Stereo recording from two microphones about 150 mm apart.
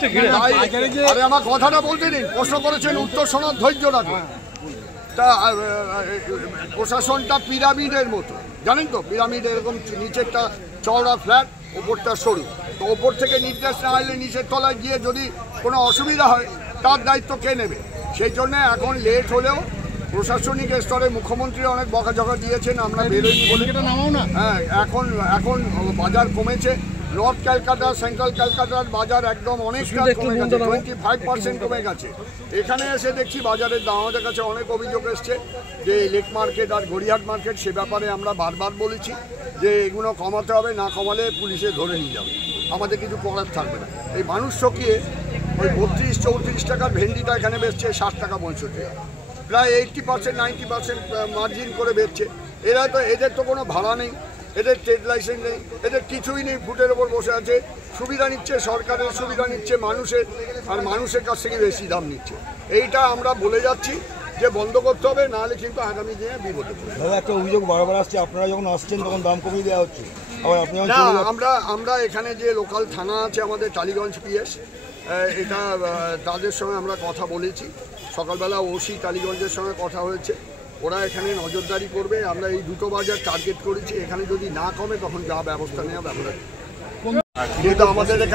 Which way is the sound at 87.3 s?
5° right (ahead or behind).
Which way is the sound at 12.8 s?
5° right (ahead or behind).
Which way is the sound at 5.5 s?
10° right (ahead or behind).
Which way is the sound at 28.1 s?
10° right (ahead or behind).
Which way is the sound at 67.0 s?
45° left (ahead or behind).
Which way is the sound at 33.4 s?
10° right (ahead or behind).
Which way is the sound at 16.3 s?
40° right (ahead or behind).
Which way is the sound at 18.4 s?
40° right (ahead or behind).